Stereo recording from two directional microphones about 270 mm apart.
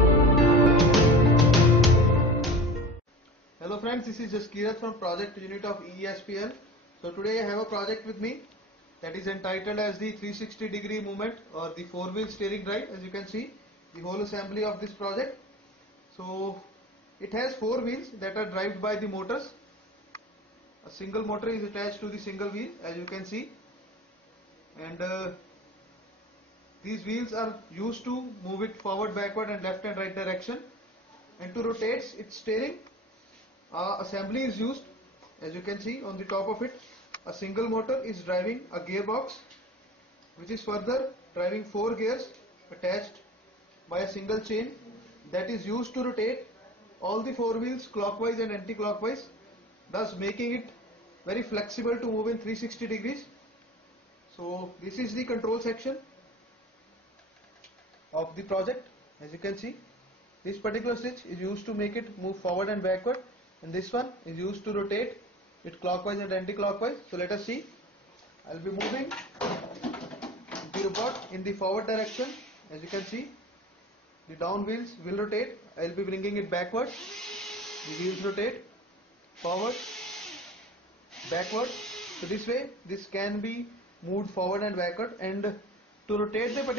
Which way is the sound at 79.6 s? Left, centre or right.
Centre.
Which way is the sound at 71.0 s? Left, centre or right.
Centre.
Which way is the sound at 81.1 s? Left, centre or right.
Centre.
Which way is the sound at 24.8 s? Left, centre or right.
Centre.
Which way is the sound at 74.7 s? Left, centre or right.
Centre.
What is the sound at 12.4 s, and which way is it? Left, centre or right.
A man's voice, centre.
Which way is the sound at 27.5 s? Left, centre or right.
Centre.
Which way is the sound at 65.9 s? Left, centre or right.
Centre.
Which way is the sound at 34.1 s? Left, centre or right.
Centre.